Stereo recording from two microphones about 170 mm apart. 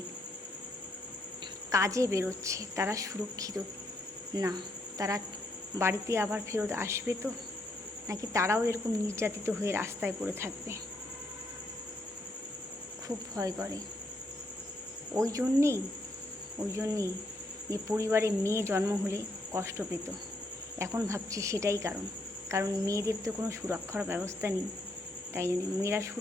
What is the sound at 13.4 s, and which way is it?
A woman's voice, 20° right (ahead or behind).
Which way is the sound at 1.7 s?
20° right (ahead or behind).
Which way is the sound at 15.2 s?
20° right (ahead or behind).